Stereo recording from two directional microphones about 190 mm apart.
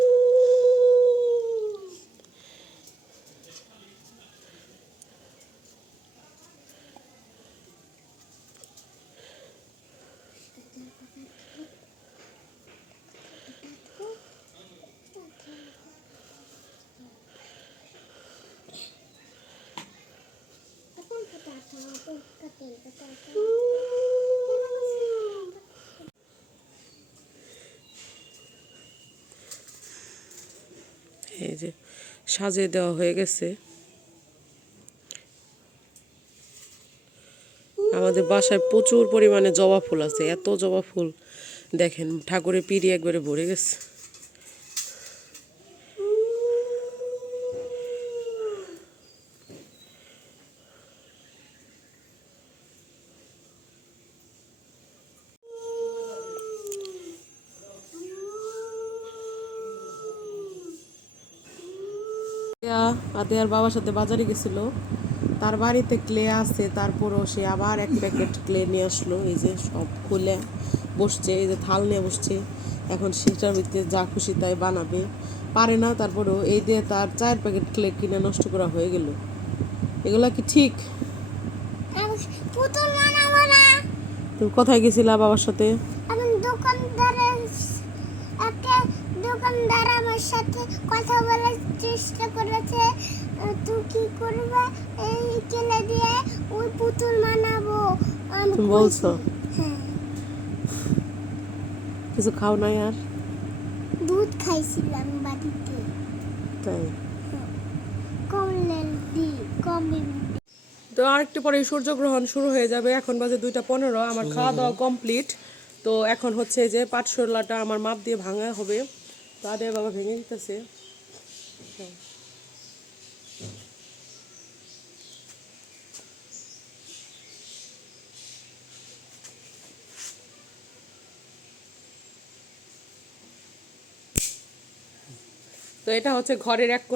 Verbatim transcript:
এই যে সাজিয়ে দেওয়া হয়ে গেছে। আমাদের বাসায় প্রচুর পরিমাণে জবা ফুল আছে, এত জবা ফুল দেখেন ঠাকুরের পিড়ি একবারে ভরে গেছে। আদেয়ার বাবার সাথে বাজারে গেছিল, তার বাড়িতে ক্লে আছে, তারপরও সে আবার এক প্যাকেট ক্লে নিয়ে আসলো। এই যে সব খুলে বসছে, এই যে থাল নিয়ে বসছে, এখন সেটার ভিতরে যা খুশি তাই বানাবে, পারে না। তারপরেও এই দিয়ে তার চার প্যাকেট ক্লে কিনে নষ্ট করা হয়ে গেল। এগুলা কি ঠিক? তুমি কোথায় গেছিলা বাবার সাথে? দোকানদার আমার সাথে কথা বলার চেষ্টা করেছে, তুই কি করবে এই কেলে দিয়ে ওই পুতুল বানাবো আমি বলছো। হ্যাঁ, কিছু খাও না? আর দুধ খাইছিলাম বাড়িতে। তাই? কমলের দি কমল। তো আরেকটু পরে সূর্যগ্রহণ শুরু হয়ে যাবে। এখন বাজে দুইটা পনেরো। আমার খাওয়া দাওয়া কমপ্লিট। তো এখন হচ্ছে যে পাটশোলাটা আমার মাপ দিয়ে ভাঙা হবে। তাদের বাবা ভেঙে দিতেছে। তো এটা হচ্ছে ঘরের এক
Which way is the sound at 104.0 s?
10° left (ahead or behind).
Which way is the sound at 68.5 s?
25° left (ahead or behind).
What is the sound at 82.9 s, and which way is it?
Child singing, 15° right (ahead or behind).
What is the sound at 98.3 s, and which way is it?
Speech, 10° left (ahead or behind).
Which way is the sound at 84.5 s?
10° left (ahead or behind).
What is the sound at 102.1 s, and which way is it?
Speech, 10° left (ahead or behind).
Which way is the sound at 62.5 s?
25° left (ahead or behind).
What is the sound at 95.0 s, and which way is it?
Child singing, 10° left (ahead or behind).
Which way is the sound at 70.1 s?
30° left (ahead or behind).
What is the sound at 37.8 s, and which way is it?
Speech, 5° left (ahead or behind).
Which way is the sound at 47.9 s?
15° left (ahead or behind).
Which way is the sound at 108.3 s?
10° left (ahead or behind).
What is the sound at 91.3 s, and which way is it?
Child singing, 10° left (ahead or behind).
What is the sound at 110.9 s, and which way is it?
Speech, 10° left (ahead or behind).